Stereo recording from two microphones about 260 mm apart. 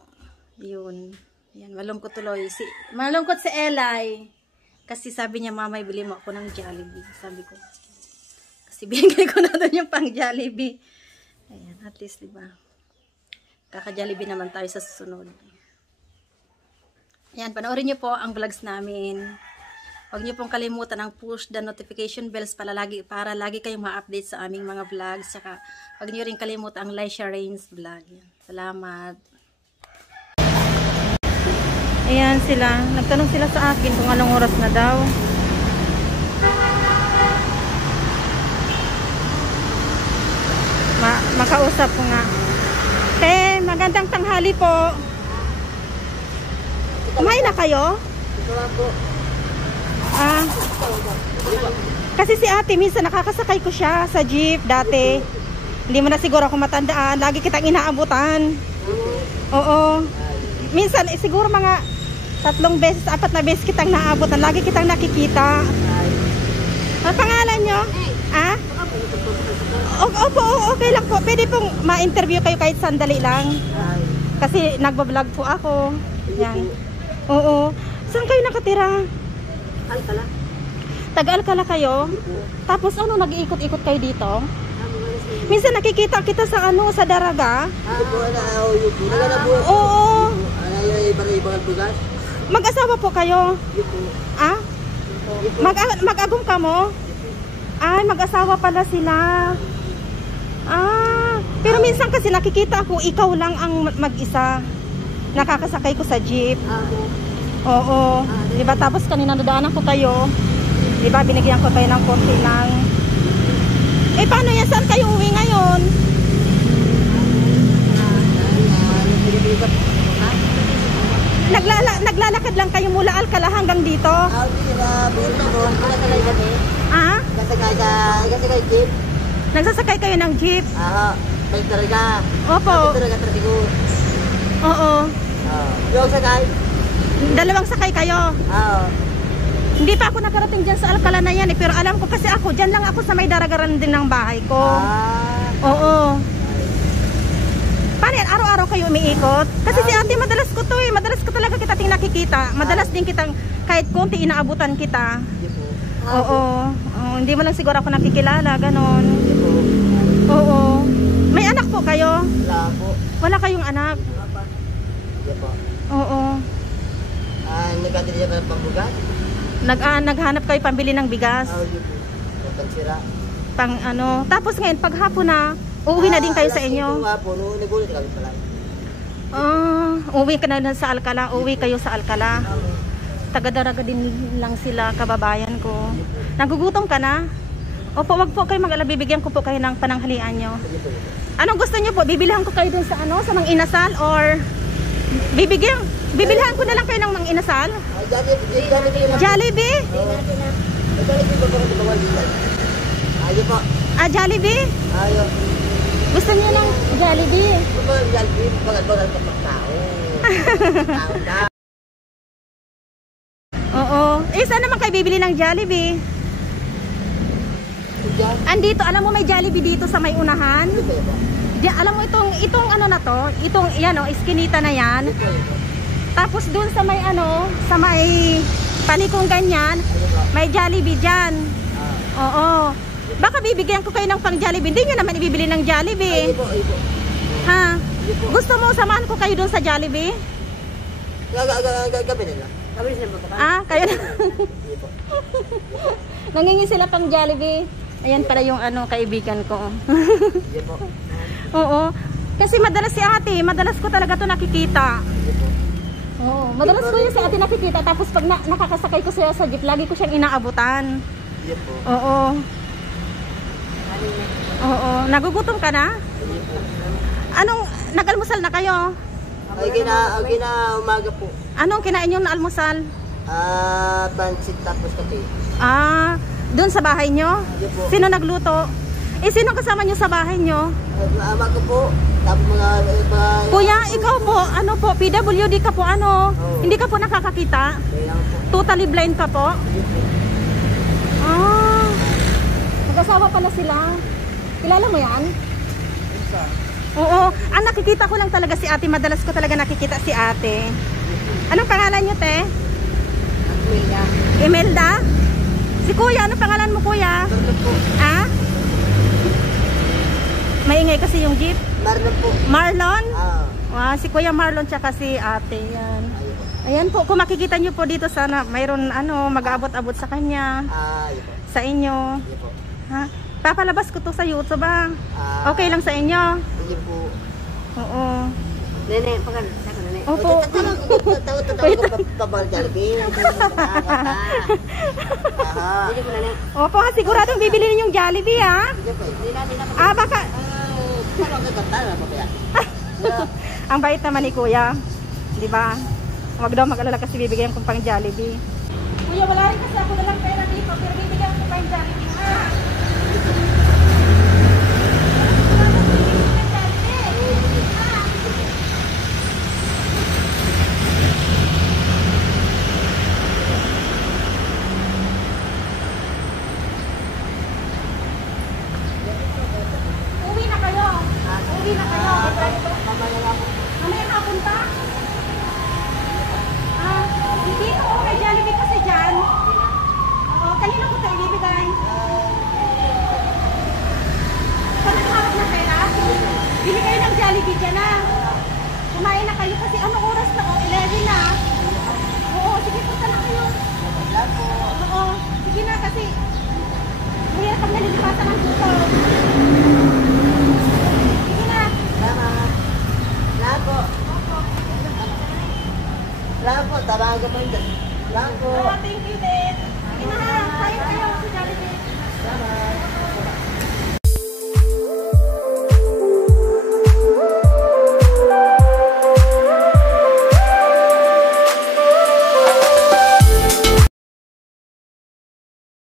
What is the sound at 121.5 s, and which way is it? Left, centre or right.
Speech, centre.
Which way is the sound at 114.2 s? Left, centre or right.
Centre.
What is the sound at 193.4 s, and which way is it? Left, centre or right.
Speech, centre.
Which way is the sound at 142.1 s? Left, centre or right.
Centre.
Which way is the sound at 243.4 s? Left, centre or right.
Centre.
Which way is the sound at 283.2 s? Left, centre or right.
Centre.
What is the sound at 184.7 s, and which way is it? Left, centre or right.
A woman's voice, centre.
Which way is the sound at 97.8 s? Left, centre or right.
Centre.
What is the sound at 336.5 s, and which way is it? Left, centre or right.
Speech, centre.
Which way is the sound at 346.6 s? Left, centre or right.
Centre.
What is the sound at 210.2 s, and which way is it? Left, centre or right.
Speech, centre.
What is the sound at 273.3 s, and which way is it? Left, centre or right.
Mantra, centre.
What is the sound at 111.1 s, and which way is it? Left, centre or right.
Speech, centre.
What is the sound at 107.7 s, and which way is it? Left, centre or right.
Speech, centre.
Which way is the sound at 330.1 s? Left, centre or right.
Centre.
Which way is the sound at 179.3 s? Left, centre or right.
Centre.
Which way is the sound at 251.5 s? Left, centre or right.
Centre.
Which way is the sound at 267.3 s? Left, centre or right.
Centre.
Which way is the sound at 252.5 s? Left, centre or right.
Centre.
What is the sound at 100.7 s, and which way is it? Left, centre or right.
Speech, centre.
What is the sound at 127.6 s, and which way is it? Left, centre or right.
Speech, centre.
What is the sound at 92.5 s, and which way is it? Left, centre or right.
Speech, centre.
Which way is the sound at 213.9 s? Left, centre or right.
Centre.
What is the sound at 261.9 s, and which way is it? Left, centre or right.
Speech, centre.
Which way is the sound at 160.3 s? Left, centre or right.
Centre.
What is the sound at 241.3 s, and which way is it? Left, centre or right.
Speech, centre.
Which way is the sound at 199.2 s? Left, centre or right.
Centre.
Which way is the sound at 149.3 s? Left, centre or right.
Centre.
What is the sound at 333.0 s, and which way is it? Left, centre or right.
Speech, centre.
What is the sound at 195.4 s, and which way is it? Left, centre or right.
Speech, centre.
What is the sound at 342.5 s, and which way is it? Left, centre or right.
Bow-wow, centre.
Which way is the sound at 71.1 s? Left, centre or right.
Centre.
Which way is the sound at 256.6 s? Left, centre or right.
Centre.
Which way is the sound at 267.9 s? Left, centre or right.
Centre.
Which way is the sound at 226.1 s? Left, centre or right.
Centre.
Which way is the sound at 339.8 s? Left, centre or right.
Centre.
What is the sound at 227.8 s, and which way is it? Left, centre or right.
Speech, centre.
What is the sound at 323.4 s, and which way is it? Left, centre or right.
A woman's voice, centre.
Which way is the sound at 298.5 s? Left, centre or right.
Centre.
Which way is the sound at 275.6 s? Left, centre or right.
Centre.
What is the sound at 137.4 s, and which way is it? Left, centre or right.
Speech, centre.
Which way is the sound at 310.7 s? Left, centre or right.
Centre.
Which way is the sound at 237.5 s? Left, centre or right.
Centre.